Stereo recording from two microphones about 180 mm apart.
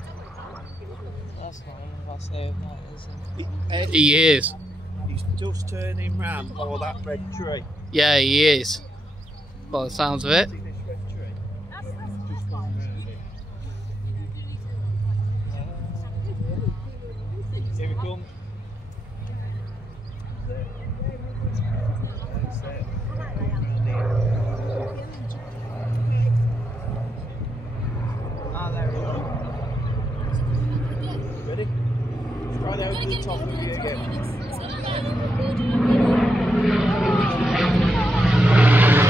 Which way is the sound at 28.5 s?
10° left (ahead or behind).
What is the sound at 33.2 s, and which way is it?
Music, 20° left (ahead or behind).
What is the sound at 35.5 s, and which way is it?
Vehicle, 5° left (ahead or behind).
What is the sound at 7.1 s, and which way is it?
Speech, 15° left (ahead or behind).